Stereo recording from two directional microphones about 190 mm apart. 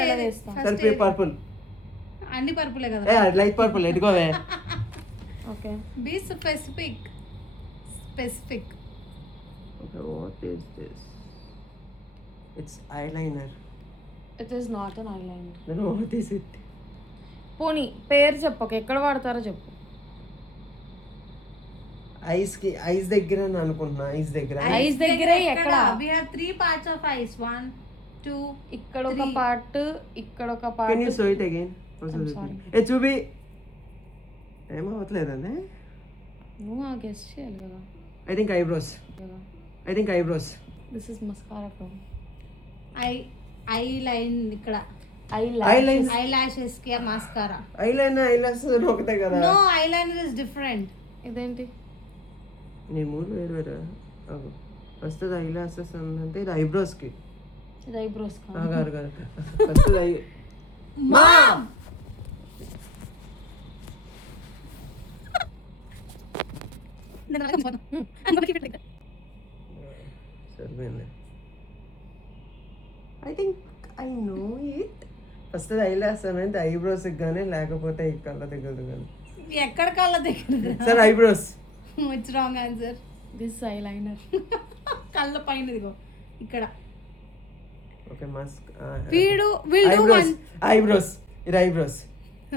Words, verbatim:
సరే పర్పుల్ అన్ని పర్పులే కదా ఏ light purple ఎట్టుకోవే okay be specific specific okay what is this it's eyeliner it is not an eyeliner then what is it పోనీ పేరు చెప్పక ఎక్కడ వాడతారో చెప్పు ఐస్ కి ఐస్ దగ్గర అనుకుంటున్నా ఐస్ దగ్గర ఐస్ దగ్గర ఎక్కడ we have three parts of eyes one two ఇక్కడ ఒక పార్ట్ ఇక్కడ ఒక part can you show it again ఏ చూబి ఏమో అవట్లేదనే నువ్వు ఆ గెస్ చేయాలి కదా I think eyebrows I think eyebrows this is mascara from I eyeliner ఇక్కడ eyeliner eyelashes కి mascara eyeliner eyelashes ఒకటే కదా no eyeliner is different ఇదేంటి నీ మూడు వేరు వేరు ఫస్ట్ ఐలాషెస్ అంటే ఇది ఐబ్రోస్ కి ఇది ఐబ్రోస్ కా గారు గారు ఫస్ట్ ఐ మామ్ నేను నాకు phone I'm going to keep it like that సర్వేనే I think I know it first eyelash అంటే ఐబ్రోస్ కి గానే లేకపోతే ఈ కళ్ళ దగ్గర గాని ఎక్కడ కళ్ళ దగ్గర sir eyebrows It's wrong answer. This eyeliner. కళ్ళ పైన ఇదిగో ఇక్కడ. Okay, mask. వీడు will do one. Eyebrows. It eyebrows.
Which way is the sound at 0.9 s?
15° left (ahead or behind).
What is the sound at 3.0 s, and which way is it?
Speech, 15° left (ahead or behind).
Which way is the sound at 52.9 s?
10° left (ahead or behind).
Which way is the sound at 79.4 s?
50° left (ahead or behind).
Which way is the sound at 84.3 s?
50° left (ahead or behind).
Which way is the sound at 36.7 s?
5° right (ahead or behind).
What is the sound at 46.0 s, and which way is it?
A woman's voice, 50° left (ahead or behind).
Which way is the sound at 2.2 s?
50° left (ahead or behind).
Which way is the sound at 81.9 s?
50° left (ahead or behind).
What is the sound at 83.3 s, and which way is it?
A woman's voice, 5° right (ahead or behind).